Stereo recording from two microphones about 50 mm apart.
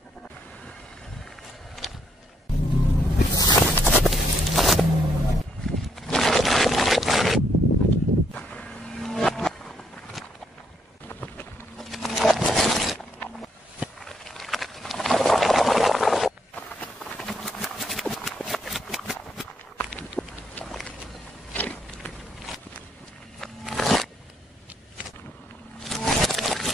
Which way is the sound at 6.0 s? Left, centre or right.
Centre.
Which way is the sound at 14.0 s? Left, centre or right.
Centre.